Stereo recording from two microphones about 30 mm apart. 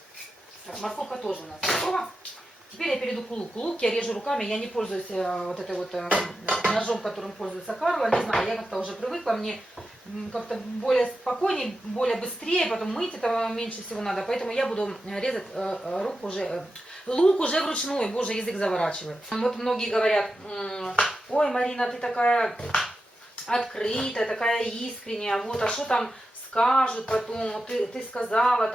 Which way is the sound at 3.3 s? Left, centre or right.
Left.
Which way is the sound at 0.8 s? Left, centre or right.
Centre.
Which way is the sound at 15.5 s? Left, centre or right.
Left.